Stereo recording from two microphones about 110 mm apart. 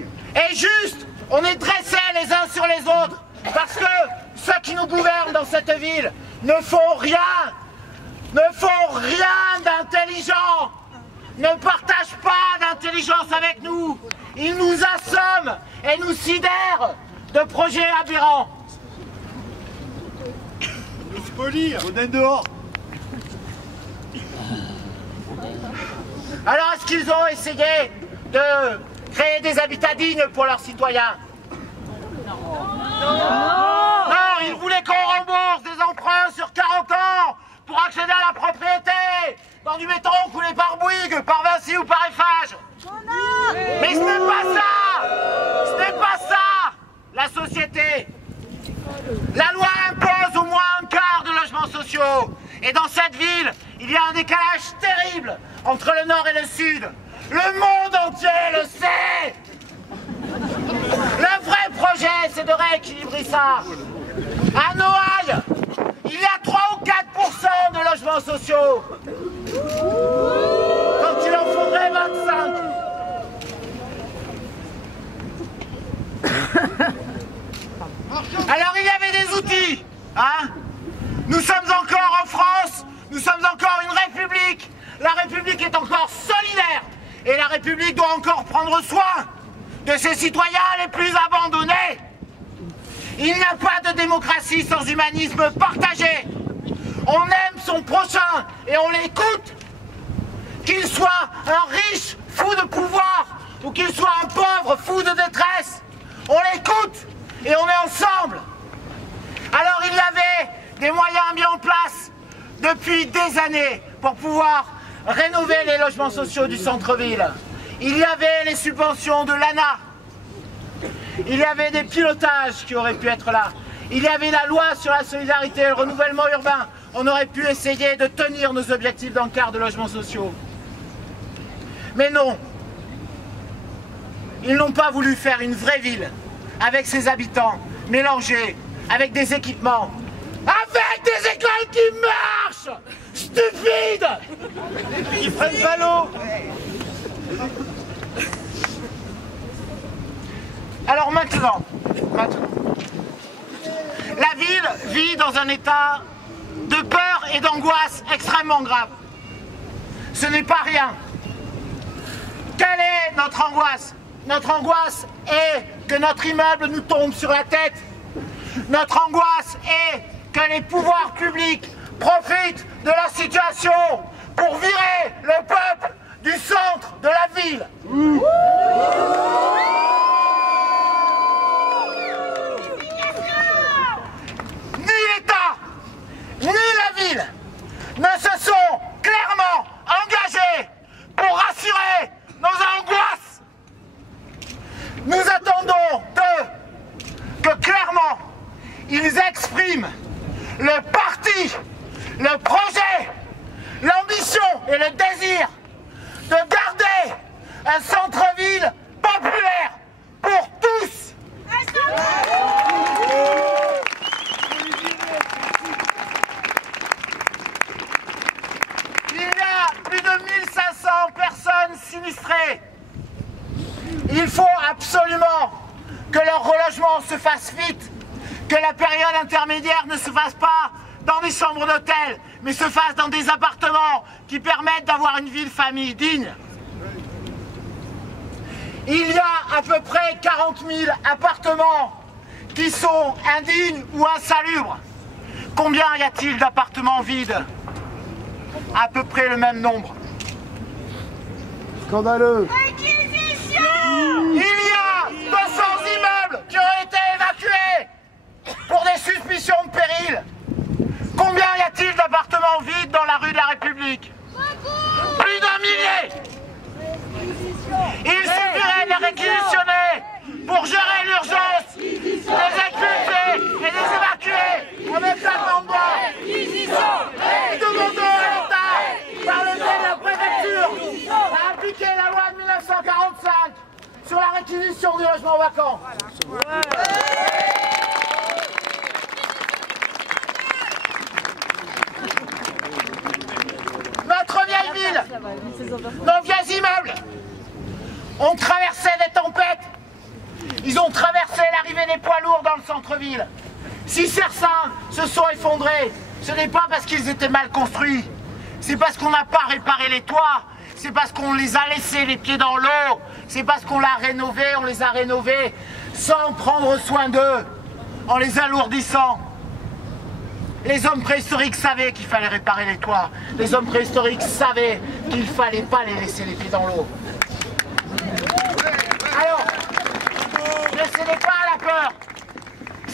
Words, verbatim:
Et juste, on est dressés les uns sur les autres, parce que ceux qui nous gouvernent dans cette ville ne font rien, ne font rien d'intelligent, ne partagent pas d'intelligence avec nous. Ils nous assomment et nous sidèrent de projets aberrants. Ils nous spolient, on est dehors. Alors est-ce qu'ils ont essayé de créer des habitats dignes pour leurs citoyens? Non. Non. Non, ils voulaient qu'on rembourse des emprunts sur quarante ans pour accéder à la propriété dans du béton coulé par Bouygues, par Vinci ou par Eiffage. Mais ce n'est pas ça. Ce n'est pas ça la société. La loi impose au moins un quart de logements sociaux. Et dans cette ville, il y a un décalage terrible entre le nord et le sud. Le monde entier le sait. Le vrai projet, c'est de rééquilibrer ça. À Noailles, il y a trois ou quatre pour cent de logements sociaux. Quand il en faudrait vingt-cinq. Alors il y avait des outils, hein? Nous sommes encore en France, nous sommes encore une république. La République est encore solidaire. Et la République doit encore prendre soin de ses citoyens les plus abandonnés. Il n'y a pas de démocratie sans humanisme partagé. On aime son prochain et on l'écoute. Qu'il soit un riche fou de pouvoir ou qu'il soit un pauvre fou de détresse, on l'écoute et on est ensemble. Alors il y avait des moyens mis en place depuis des années pour pouvoir rénover les logements sociaux du centre-ville. Il y avait les subventions de l'A N A. Il y avait des pilotages qui auraient pu être là. Il y avait la loi sur la solidarité et le renouvellement urbain. On aurait pu essayer de tenir nos objectifs d'un quart de logements sociaux. Mais non. Ils n'ont pas voulu faire une vraie ville avec ses habitants, mélangés, avec des équipements, avec des écoles qui marchent, stupides, qui prennent pas l'eau. Alors maintenant, maintenant, la ville vit dans un état de peur et d'angoisse extrêmement grave. Ce n'est pas rien. Quelle est notre angoisse? Notre angoisse est que notre immeuble nous tombe sur la tête. Notre angoisse est que les pouvoirs publics profitent de la situation pour virer le peuple du centre de la ville. Ni l'État, ni la ville ne se sont clairement engagés pour rassurer nos angoisses. Nous attendons d'eux que clairement ils expriment le parti, le projet, l'ambition et le désir de garder un centre-ville populaire pour tous. Il y a plus de mille cinq cents personnes sinistrées. Il faut absolument que leur relogement se fasse vite, que la période intermédiaire ne se fasse pas dans des chambres d'hôtel, mais se fasse dans des appartements qui permettent d'avoir une vie de famille digne. Il y a à peu près quarante mille appartements qui sont indignes ou insalubres. Combien y a-t-il d'appartements vides? À peu près le même nombre. Scandaleux. Il y a deux cents immeubles qui ont été évacués pour des suspicions de péril. Combien y a-t-il d'appartements vides dans la rue de la République? Plus d'un millier. Il suffirait de les réquisitionner pour gérer l'urgence, les expulser et les évacuer avec la bois. Nous demandons à l'État, par le biais de la préfecture, à appliquer la loi de mille neuf cent quarante-cinq sur la réquisition du logement vacant. Notre vieille ville, nos vieux immeubles ont traversé des tempêtes, ils ont traversé l'arrivée des poids lourds dans le centre-ville. Si certains se sont effondrés, ce n'est pas parce qu'ils étaient mal construits, c'est parce qu'on n'a pas réparé les toits, c'est parce qu'on les a laissés les pieds dans l'eau, c'est parce qu'on l'a rénové, on les a rénovés sans prendre soin d'eux, en les alourdissant. Les hommes préhistoriques savaient qu'il fallait réparer les toits. Les hommes préhistoriques savaient qu'il ne fallait pas les laisser les pieds dans l'eau. Alors, ne cédez pas à la peur.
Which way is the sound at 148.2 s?
30° right (ahead or behind).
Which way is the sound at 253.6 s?
15° right (ahead or behind).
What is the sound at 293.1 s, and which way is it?
Run, 40° left (ahead or behind).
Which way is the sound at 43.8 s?
Centre (ahead or behind).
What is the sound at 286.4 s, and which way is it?
Run, 40° left (ahead or behind).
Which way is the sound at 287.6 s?
50° left (ahead or behind).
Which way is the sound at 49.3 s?
Centre (ahead or behind).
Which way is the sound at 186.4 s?
5° right (ahead or behind).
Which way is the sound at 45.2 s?
35° left (ahead or behind).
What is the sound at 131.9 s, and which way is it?
A man's voice, centre (ahead or behind).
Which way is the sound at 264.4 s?
35° left (ahead or behind).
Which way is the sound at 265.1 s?
Centre (ahead or behind).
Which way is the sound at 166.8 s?
5° right (ahead or behind).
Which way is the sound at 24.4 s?
40° left (ahead or behind).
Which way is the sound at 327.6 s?
15° left (ahead or behind).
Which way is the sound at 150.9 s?
5° left (ahead or behind).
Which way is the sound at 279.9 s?
20° right (ahead or behind).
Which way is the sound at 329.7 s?
40° left (ahead or behind).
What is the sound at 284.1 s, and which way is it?
Music, 50° right (ahead or behind).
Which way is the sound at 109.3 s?
Centre (ahead or behind).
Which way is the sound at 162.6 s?
5° left (ahead or behind).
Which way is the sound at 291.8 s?
20° left (ahead or behind).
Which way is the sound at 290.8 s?
15° left (ahead or behind).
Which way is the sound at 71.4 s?
Centre (ahead or behind).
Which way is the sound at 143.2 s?
5° right (ahead or behind).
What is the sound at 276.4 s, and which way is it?
Battle cry, 15° right (ahead or behind).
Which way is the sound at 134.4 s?
Centre (ahead or behind).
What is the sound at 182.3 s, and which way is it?
Crowd, 15° left (ahead or behind).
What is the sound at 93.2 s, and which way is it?
A man's voice, centre (ahead or behind).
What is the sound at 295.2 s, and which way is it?
Chatter, 20° left (ahead or behind).